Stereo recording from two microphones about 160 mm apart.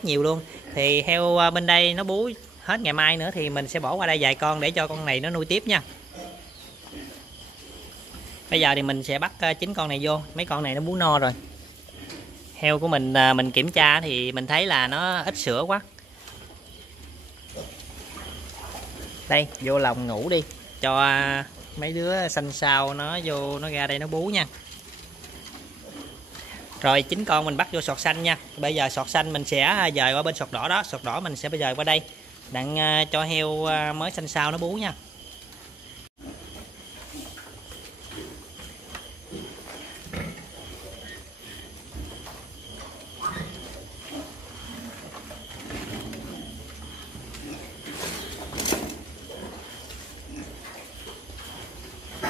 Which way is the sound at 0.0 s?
Centre (ahead or behind).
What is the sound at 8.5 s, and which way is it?
Speech, centre (ahead or behind).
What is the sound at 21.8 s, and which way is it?
Speech, 20° left (ahead or behind).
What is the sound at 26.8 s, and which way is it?
Speech, 5° right (ahead or behind).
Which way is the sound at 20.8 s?
5° left (ahead or behind).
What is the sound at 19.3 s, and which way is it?
Speech, 15° left (ahead or behind).